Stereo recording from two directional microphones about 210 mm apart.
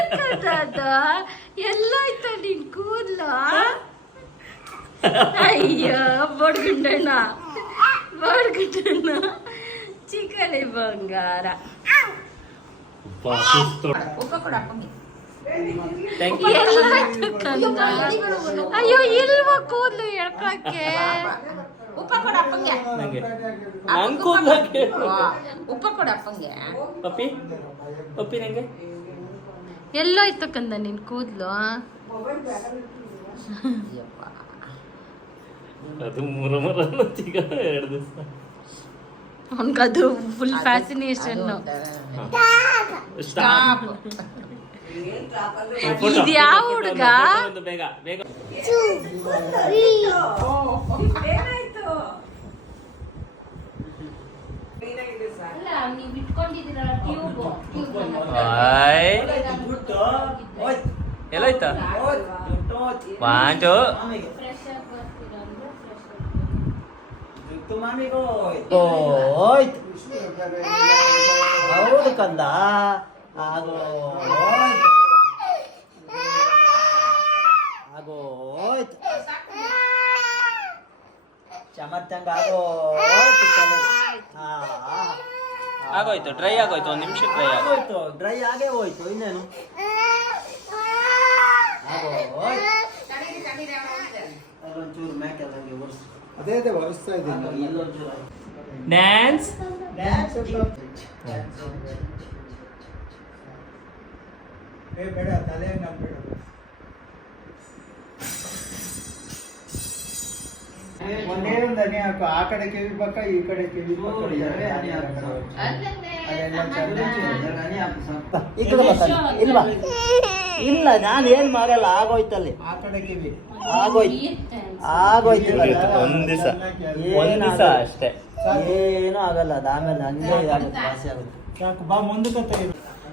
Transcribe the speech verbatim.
ಎಲ್ಲಾಯ್ತು ನಿನ್ ಕೂದ್ಲ ಅಯ್ಯೋ ಬಡ್ಗುಂಡಣ್ಣ ಬಡ್ಗುಂಡಣ್ಣ ಚಿಕ್ಕಲಿ ಬಂಗಾರ ಅಯ್ಯೋ ಇಲ್ವಾ ಕೂದ್ಲು ಎಳ್ಕಕ್ಕೆ ಉಪ್ಪ ಕೊಡ ಅಪ್ಪಂಗೆ ಉಪ್ಪ ಕೊಡ ಅಪ್ಪಂಗೆ ಪಪ್ಪಿ ಪಪ್ಪಿ ನಂಗೆ ಎಲ್ಲೋಯ್ತು ಕಂದ ನಿನ್ ಕೂದ್ಲು ಅದು ಮೂರ ಮರ ಈಗ ಎರಡು ದಿವಸ ಅವನ್ಗದು ಫುಲ್ ಫ್ಯಾಸಿನೇಷನ್ ಇದು ಯಾವ ಹುಡುಗ ಎಲ್ಲಾಯ್ತಾ ಪಾಂಚು ಹೌದು ಕಂದ ಆಗೋ ಆಗೋಯ್ತು ಚಮತ್ತಂಗ ಆಗೋಯ್ತು ಡ್ರೈ ಆಗೋಯ್ತು ಒಂದು ನಿಮಿಷ ಡ್ರೈ ಆಗೋಯ್ತು ಡ್ರೈ ಆಗೇ ಹೋಯ್ತು ಇನ್ನೇನು ಅಲ್ಲೊಂಚೂರು ಮ್ಯಾಕೆಲ್ಲಂಗೆ ಒರೆಸ್ ಅದೇ ಅದೇ ಒರೆಸ್ತಾ ಇದ್ದೀನಿ ಇಲ್ಲೊಂಚೂರು ಡ್ಯಾನ್ಸ್ ಡ್ಯಾನ್ಸ್ ಏ ಬೇಡ ತಲೆ ನಂಬೇಡ ಒಂದೇ ಒಂದು ಅನಿ ಹಾಕು ಆ ಕಡೆ ಕಿವಿ ಪಕ್ಕ ಈ ಕಡೆ ಕಿವಿ ಪಕ್ಕ ಇಲ್ವಾ ಇಲ್ಲ ನಾನು ಏನ್ ಮಾಡಲ್ಲ ಆಗೋಯ್ತಲ್ಲಿ ಆ ಕಡೆ ಕಿವಿ ಆಗೋಯ್ತು ಆಗೋಯ್ತು ಒಂದ್ ದಿವಸ ಒಂದ್ ದಿವಸ ಅಷ್ಟೇ ಏನೂ ಆಗಲ್ಲ ಅದು ಆಮೇಲೆ ಹಂಗೆ ಆಗುತ್ತೆ ವಾಸಿ ಆಗುತ್ತೆ ಬಾ ಮುಂದಕ್ಕೆ ತೆಗಿ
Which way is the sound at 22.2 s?
15° right (ahead or behind).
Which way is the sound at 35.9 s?
5° left (ahead or behind).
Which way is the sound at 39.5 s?
Centre (ahead or behind).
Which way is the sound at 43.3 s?
20° right (ahead or behind).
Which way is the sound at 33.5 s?
5° left (ahead or behind).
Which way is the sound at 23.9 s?
15° right (ahead or behind).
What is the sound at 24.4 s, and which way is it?
A woman's voice, centre (ahead or behind).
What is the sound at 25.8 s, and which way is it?
A woman's voice, 25° right (ahead or behind).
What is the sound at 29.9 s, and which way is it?
A woman's voice, 5° left (ahead or behind).